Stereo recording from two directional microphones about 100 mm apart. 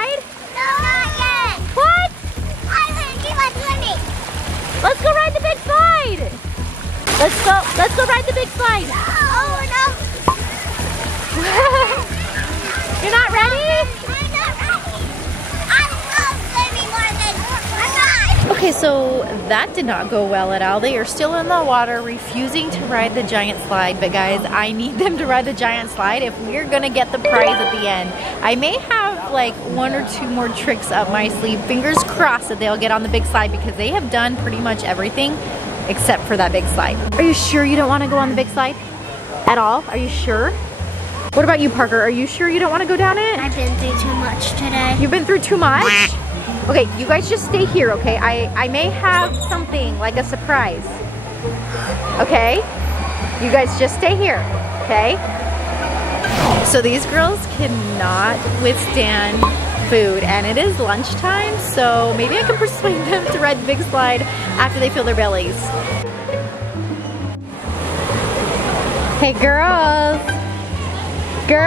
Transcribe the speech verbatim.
No, not yet. What? I'm gonna keep on swimming. Let's go ride the big slide. Let's go. Let's go ride the big slide. Oh no. You're not ready? I'm not ready. I love swimming more than I'm not. Okay, so that did not go well at all. They are still in the water, refusing to ride the giant slide. But guys, I need them to ride the giant slide if we're gonna get the prize at the end. I may have like one or two more tricks up my sleeve. Fingers crossed that they'll get on the big slide because they have done pretty much everything except for that big slide. Are you sure you don't want to go on the big slide at all? Are you sure? What about you, Parker? Are you sure you don't want to go down it? I've been through too much today. You've been through too much? Okay, you guys just stay here, okay? I, I may have something like a surprise. Okay? You guys just stay here, okay? So these girls cannot withstand food, and it is lunchtime, so maybe I can persuade them to ride the big slide after they fill their bellies. Hey girls! Girls!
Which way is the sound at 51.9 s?
15° left (ahead or behind).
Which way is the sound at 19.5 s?
5° left (ahead or behind).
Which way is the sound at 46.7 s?
15° left (ahead or behind).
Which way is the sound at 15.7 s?
10° right (ahead or behind).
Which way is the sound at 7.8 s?
5° right (ahead or behind).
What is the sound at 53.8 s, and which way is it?
Speech, 15° left (ahead or behind).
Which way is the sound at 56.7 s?
15° left (ahead or behind).